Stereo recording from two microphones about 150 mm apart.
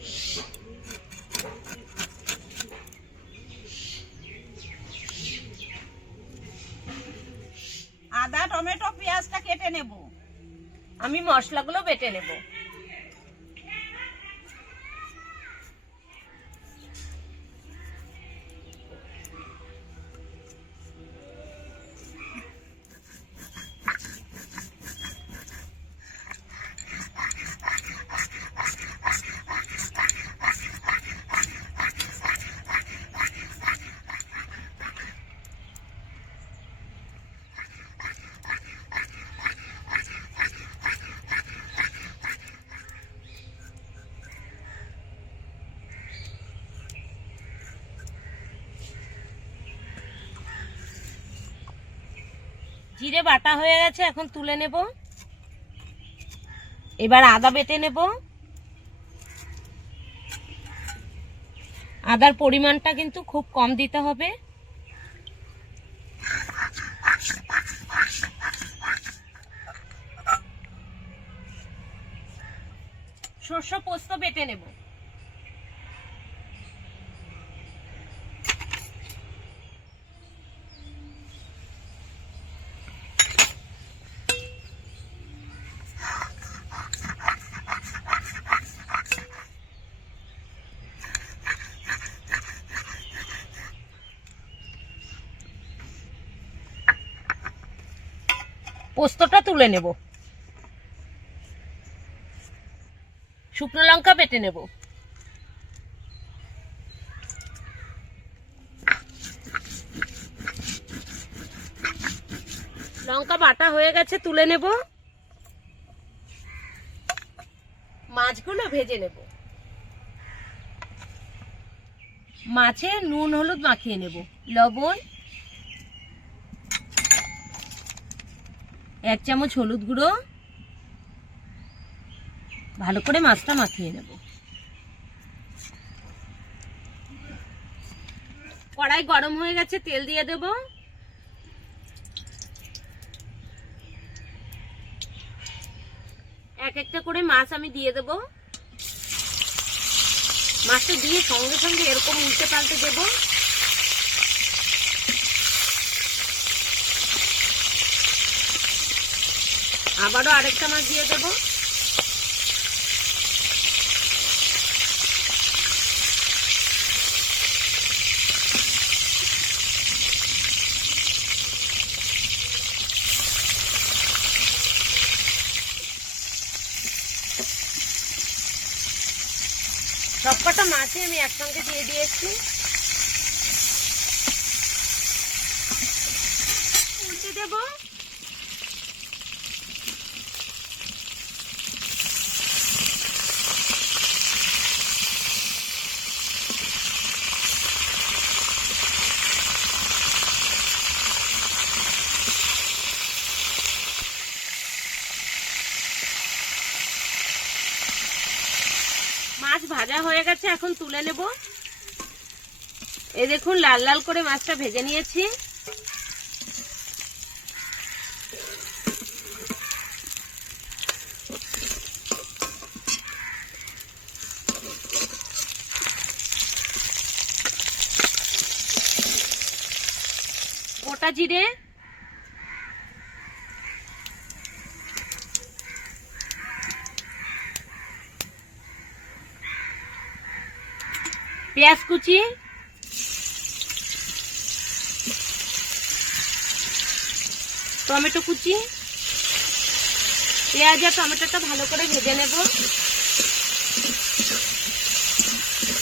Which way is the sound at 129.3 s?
10° left (ahead or behind).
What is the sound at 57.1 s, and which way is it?
Speech, 10° right (ahead or behind).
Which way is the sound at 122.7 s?
10° left (ahead or behind).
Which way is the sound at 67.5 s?
5° right (ahead or behind).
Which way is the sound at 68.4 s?
Centre (ahead or behind).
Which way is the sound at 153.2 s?
5° right (ahead or behind).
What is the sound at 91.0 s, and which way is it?
Dog, 5° right (ahead or behind).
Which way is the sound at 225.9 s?
10° right (ahead or behind).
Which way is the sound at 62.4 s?
Centre (ahead or behind).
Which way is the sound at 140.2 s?
5° right (ahead or behind).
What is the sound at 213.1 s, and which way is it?
Speech, 5° right (ahead or behind).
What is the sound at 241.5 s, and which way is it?
A woman's voice, 5° right (ahead or behind).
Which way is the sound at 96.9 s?
Centre (ahead or behind).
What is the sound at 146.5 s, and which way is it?
A woman's voice, 10° right (ahead or behind).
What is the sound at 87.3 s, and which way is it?
Pant, centre (ahead or behind).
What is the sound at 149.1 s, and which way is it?
Water, centre (ahead or behind).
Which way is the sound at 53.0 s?
Centre (ahead or behind).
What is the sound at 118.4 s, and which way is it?
A woman's voice, centre (ahead or behind).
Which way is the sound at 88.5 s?
Centre (ahead or behind).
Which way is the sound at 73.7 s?
5° left (ahead or behind).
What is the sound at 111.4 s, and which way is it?
Wood, centre (ahead or behind).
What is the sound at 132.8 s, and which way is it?
Speech, 5° left (ahead or behind).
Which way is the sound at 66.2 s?
5° right (ahead or behind).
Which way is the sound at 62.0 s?
Centre (ahead or behind).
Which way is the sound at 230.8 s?
10° right (ahead or behind).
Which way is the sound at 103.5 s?
5° right (ahead or behind).